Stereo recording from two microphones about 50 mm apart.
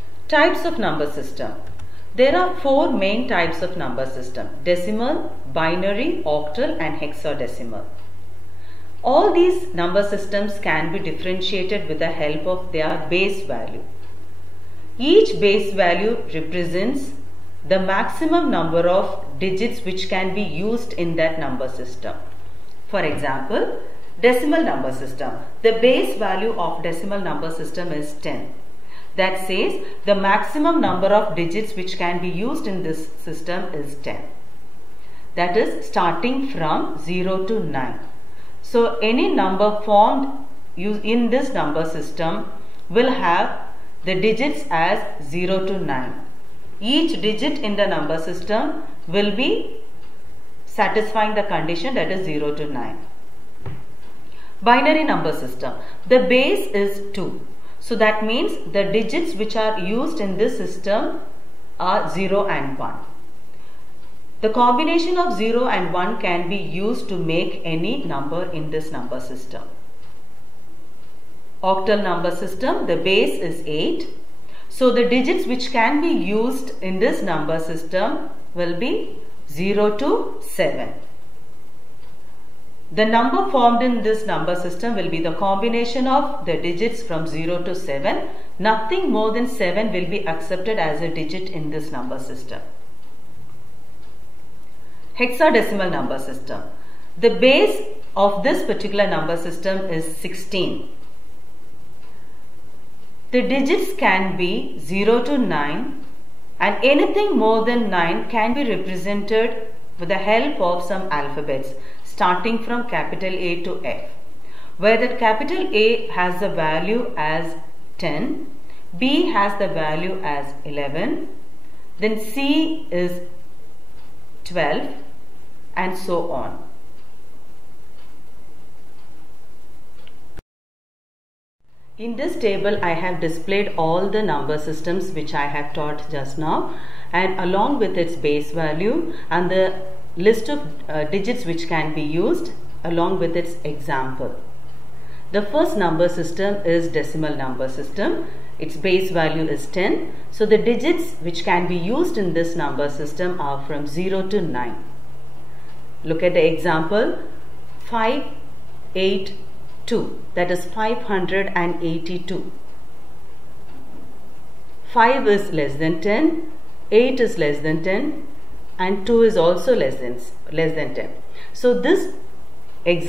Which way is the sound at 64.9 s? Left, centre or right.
Centre.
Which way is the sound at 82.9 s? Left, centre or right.
Centre.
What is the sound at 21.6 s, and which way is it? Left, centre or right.
Speech, centre.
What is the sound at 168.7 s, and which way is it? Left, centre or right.
A woman's voice, centre.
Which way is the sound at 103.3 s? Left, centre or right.
Centre.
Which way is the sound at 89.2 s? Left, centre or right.
Centre.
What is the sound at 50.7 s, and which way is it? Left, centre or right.
A woman's voice, centre.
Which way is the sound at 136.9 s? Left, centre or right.
Centre.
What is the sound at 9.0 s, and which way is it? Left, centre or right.
A woman's voice, centre.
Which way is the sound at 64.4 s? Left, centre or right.
Centre.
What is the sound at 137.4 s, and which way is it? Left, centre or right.
A woman's voice, centre.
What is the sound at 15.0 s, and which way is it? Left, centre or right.
A woman's voice, centre.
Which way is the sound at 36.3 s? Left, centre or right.
Centre.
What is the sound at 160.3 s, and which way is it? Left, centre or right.
A woman's voice, centre.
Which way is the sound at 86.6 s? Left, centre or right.
Centre.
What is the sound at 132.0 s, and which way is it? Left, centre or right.
A woman's voice, centre.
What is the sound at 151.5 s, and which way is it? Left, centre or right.
Speech, centre.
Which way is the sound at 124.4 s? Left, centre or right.
Centre.